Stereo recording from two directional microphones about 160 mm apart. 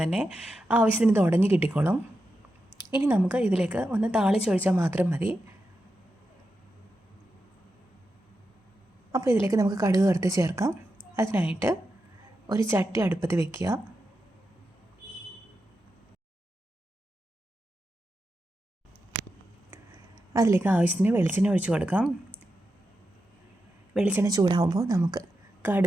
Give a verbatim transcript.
തന്നെ ആവശ്യത്തിന് ഇത് ഉടഞ്ഞ് കിട്ടിക്കോളും. ഇനി നമുക്ക് ഇതിലേക്ക് ഒന്ന് താളിച്ചൊഴിച്ചാൽ മാത്രം മതി. അപ്പോൾ ഇതിലേക്ക് നമുക്ക് കടുക് വറുത്ത് ചേർക്കാം. അതിനായിട്ട് ഒരു ചട്ടി അടുപ്പത്ത് വെക്കുക. അതിലേക്ക് ആവശ്യത്തിന് വെളിച്ചെണ്ണ ഒഴിച്ച് കൊടുക്കാം. വെളിച്ചെണ്ണ ചൂടാകുമ്പോൾ നമുക്ക് കടുക്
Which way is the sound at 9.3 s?
15° right (ahead or behind).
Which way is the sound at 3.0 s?
10° right (ahead or behind).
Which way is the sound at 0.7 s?
10° right (ahead or behind).